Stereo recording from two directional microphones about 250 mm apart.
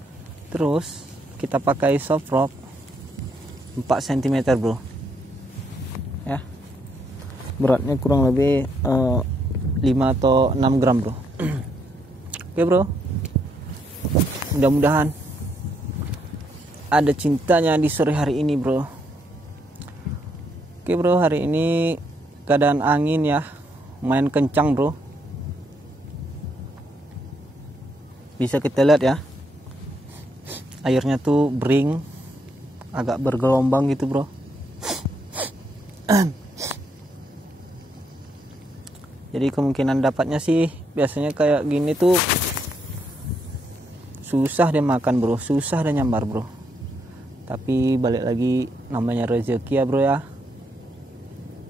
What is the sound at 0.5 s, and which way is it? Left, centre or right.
Speech, centre.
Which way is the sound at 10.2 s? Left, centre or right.
Centre.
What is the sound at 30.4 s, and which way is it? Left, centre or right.
Speech, centre.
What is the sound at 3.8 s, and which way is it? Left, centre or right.
Speech, centre.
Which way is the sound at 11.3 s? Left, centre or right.
Centre.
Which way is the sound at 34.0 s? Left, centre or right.
Centre.